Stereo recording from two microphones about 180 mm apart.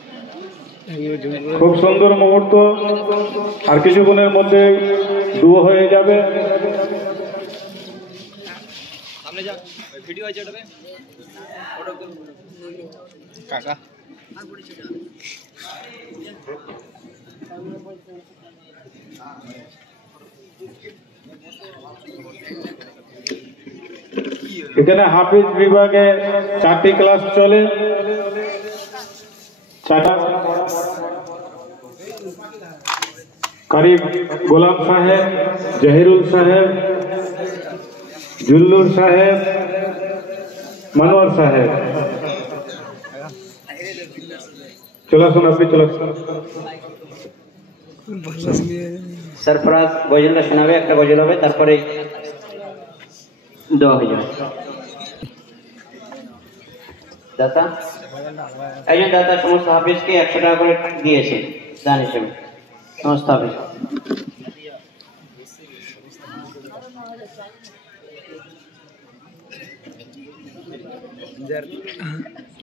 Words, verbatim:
খুব সুন্দর মুহূর্ত, আর কিছুক্ষণের মধ্যে ডুয়ো হয়ে যাবে। কাকা এখানে হাফিজ বিভাগে চারটি ক্লাস চলে। करीब गोलाम साहेब, जहीरुल साहेब, जुल्लुर साहेब, मनोहर साहेब, चलो सुन अपनी चलो सरफराज गजलটা শোনাবে, একটা গজল হবে, তারপরে দোয়া হয়ে যাবে। দাতা একজন দাতা সমস্ত হাফিজকে একশো টাকা করে দিয়েছে দান হিসেবে। সমস্ত হাফিজ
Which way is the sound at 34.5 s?
30° left (ahead or behind).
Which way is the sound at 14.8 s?
10° left (ahead or behind).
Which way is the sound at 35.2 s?
50° left (ahead or behind).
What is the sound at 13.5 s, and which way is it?
A man's voice, 60° right (ahead or behind).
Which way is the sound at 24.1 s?
45° left (ahead or behind).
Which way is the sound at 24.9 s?
50° left (ahead or behind).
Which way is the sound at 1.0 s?
35° left (ahead or behind).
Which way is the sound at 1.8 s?
50° left (ahead or behind).